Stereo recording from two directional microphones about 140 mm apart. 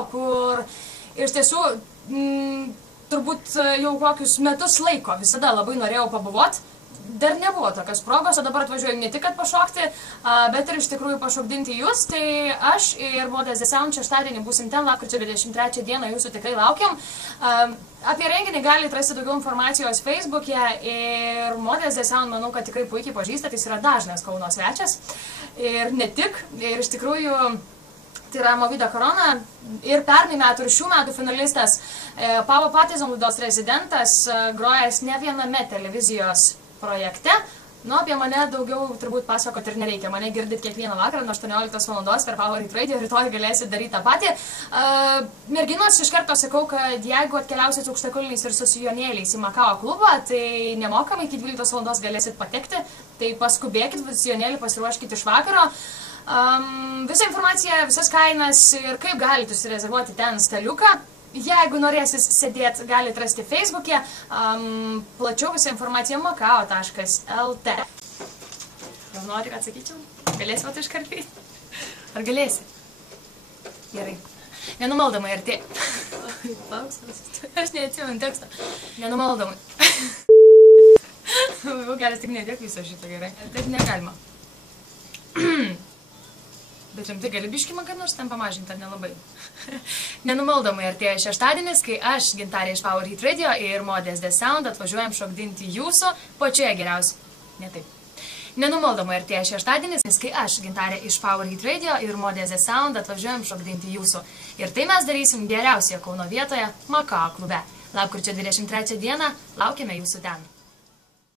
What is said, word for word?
kur iš tiesų m, turbūt jau kokius metus laiko visada labai norėjau pabuvoti. Dar nebuvo tokios progos, o dabar atvažiuoju ne tik, kad pašokti, bet ir iš tikrųjų pašokdinti jūs. Tai aš ir What Does the Sound šeštadienį būsim ten, lapkričio dvidešimt trečią dieną jūsų tikrai laukiam. Apie renginį galite rasti daugiau informacijos Facebook'e ir What Does the Sound, manau, kad tikrai puikiai pažįstat, jis yra dažnas Kauno svečias. Ir ne tik, ir iš tikrųjų tai yra Movida Corona ir pernai metų ir šių metų finalistas Pavo Patizon laidos rezidentas, grojęs ne viename televizijos projekte. Nu, apie mane daugiau turbūt pasakoti ir nereikia. Mane girdit kiekvieną vakarą nuo aštuonioliktos valandos per Power Hit Radio, rytoj galėsit daryti tą patį. Uh, merginos iš karto sakau, kad jeigu atkeliausit aukštakulniais ir su sijonėliais į Makao klubą, tai nemokamai iki dvyliktos valandos galėsit patekti. Tai paskubėkit, sijonėlį pasiruoškit iš vakaro. Um, visą informaciją, visas kainas ir kaip galite susirezervuoti ten staliuką. Jeigu norėsit sėdėti, galite rasti Facebook'e, um, plačiau visą informaciją makao taškas lt. Gal nori, kad atsakyčiau? Galėsi vat iškarpyti? Ar galėsi? Gerai. Nenumaldomai arti. Aš neatsimenu tekstą. Nenumaldomai. Jau geras, tik nedėk viso šito, gerai. Taip negalima. Bet rimtai gali biškį man kaip nors ten pamažinti, ar nelabai? Nenumaldomai artėja šeštadienis, kai aš, Gintarė iš Power Hit Radio ir What Does the Sound atvažiuojam šokdinti jūsų pačioje geriausiai. Ne taip. Nenumaldomai artėja šeštadienis, kai aš, Gintarė iš Power Hit Radio ir What Does the Sound atvažiuojam šokdinti jūsų. Ir tai mes darysim geriausioje Kauno vietoje Makao klube. Lapkričio dvidešimt trečią dieną laukiame jūsų ten.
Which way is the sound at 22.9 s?
20° right (ahead or behind).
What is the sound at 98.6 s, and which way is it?
A woman's voice, 5° right (ahead or behind).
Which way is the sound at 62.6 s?
20° right (ahead or behind).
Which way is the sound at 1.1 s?
20° right (ahead or behind).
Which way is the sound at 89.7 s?
Centre (ahead or behind).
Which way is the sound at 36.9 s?
20° right (ahead or behind).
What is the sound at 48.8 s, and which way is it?
A woman's voice, 20° right (ahead or behind).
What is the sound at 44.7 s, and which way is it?
A woman's voice, 20° right (ahead or behind).